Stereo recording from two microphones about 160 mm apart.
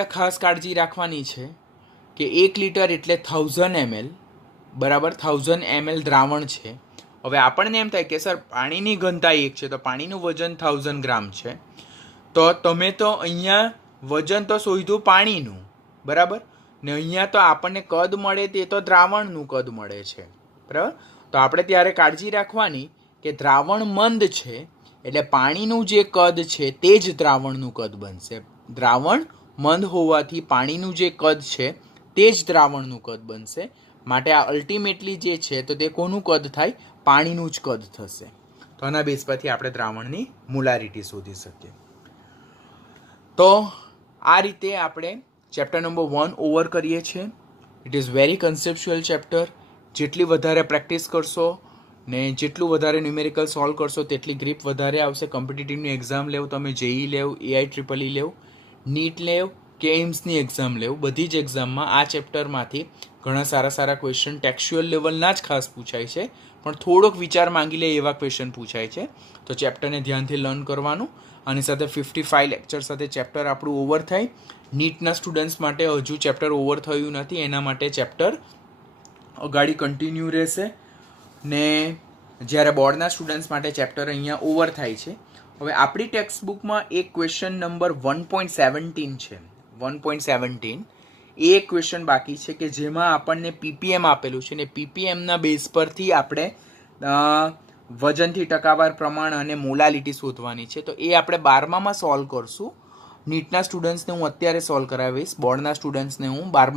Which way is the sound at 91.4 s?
15° left (ahead or behind).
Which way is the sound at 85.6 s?
10° left (ahead or behind).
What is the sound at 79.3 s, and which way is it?
Speech, 10° left (ahead or behind).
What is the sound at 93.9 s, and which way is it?
A man's voice, 25° left (ahead or behind).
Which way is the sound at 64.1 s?
30° left (ahead or behind).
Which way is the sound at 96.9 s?
10° left (ahead or behind).